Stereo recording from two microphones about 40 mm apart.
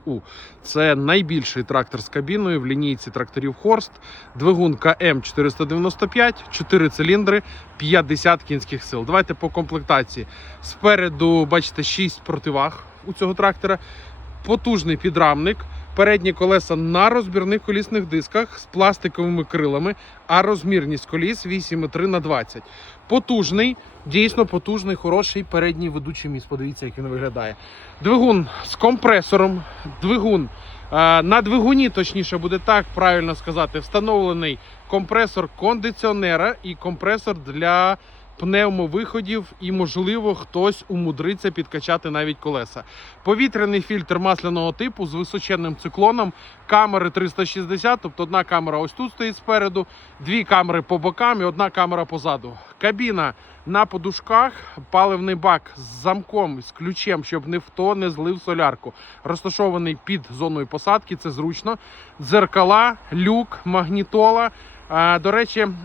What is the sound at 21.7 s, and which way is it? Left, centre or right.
Speech, centre.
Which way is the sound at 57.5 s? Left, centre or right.
Left.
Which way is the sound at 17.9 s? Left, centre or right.
Left.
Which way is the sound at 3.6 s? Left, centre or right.
Left.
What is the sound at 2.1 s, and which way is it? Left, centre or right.
Speech, centre.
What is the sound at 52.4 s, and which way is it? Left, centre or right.
Speech, left.